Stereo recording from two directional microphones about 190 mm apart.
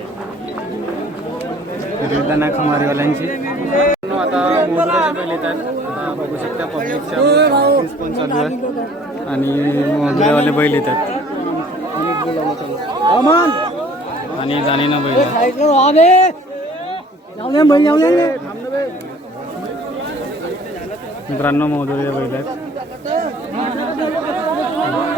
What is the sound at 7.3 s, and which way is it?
Speech, 60° right (ahead or behind).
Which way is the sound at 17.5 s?
20° left (ahead or behind).